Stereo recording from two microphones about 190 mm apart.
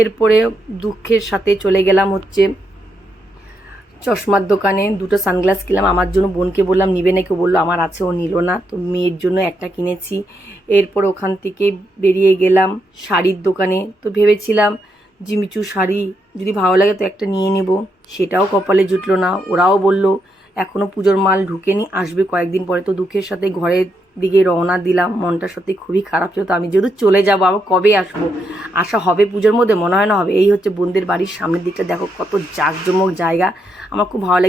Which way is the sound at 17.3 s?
20° left (ahead or behind).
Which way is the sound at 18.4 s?
5° right (ahead or behind).